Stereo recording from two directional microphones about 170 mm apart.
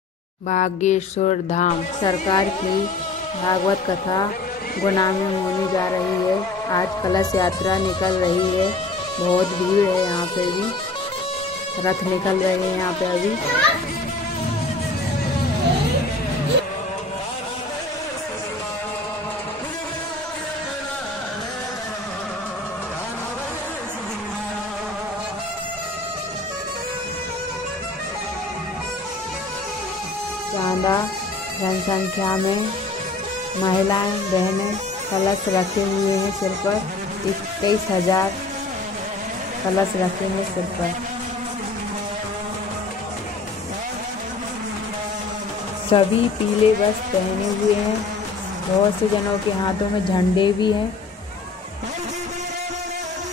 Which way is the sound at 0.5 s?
45° left (ahead or behind).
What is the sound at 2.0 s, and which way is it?
Speech, 25° left (ahead or behind).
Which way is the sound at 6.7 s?
20° left (ahead or behind).